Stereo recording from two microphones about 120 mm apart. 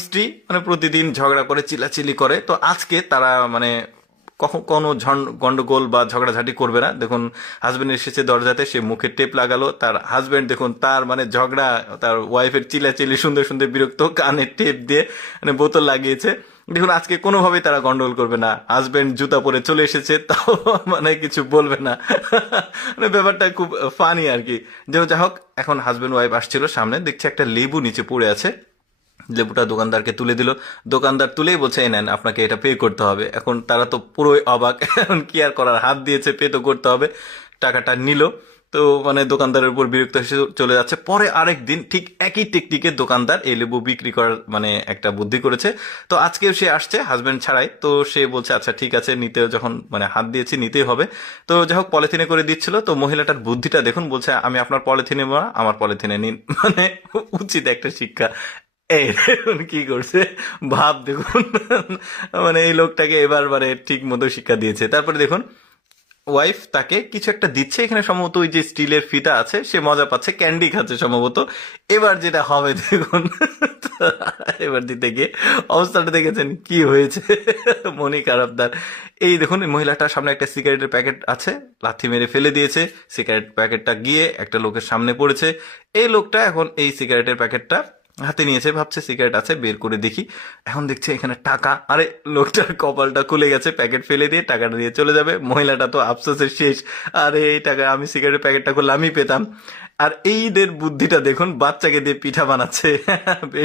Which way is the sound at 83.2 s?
30° left (ahead or behind).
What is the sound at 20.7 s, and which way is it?
A man's voice, 30° left (ahead or behind).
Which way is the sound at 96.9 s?
30° left (ahead or behind).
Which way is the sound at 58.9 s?
15° left (ahead or behind).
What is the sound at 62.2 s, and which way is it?
Speech, 25° left (ahead or behind).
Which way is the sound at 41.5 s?
20° left (ahead or behind).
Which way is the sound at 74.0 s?
30° left (ahead or behind).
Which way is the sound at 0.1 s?
30° left (ahead or behind).